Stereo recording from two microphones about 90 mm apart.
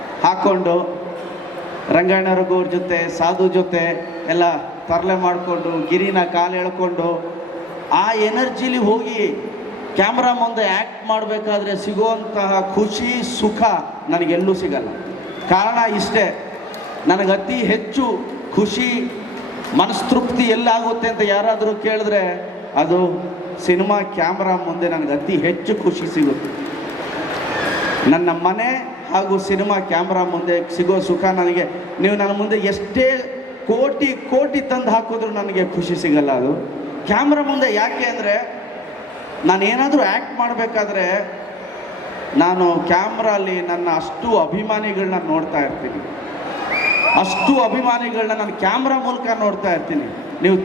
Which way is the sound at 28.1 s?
40° left (ahead or behind).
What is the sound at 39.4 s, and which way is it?
A man's voice, 40° left (ahead or behind).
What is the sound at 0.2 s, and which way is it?
A man's voice, 40° left (ahead or behind).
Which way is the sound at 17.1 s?
40° left (ahead or behind).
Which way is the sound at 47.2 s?
40° left (ahead or behind).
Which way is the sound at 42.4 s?
40° left (ahead or behind).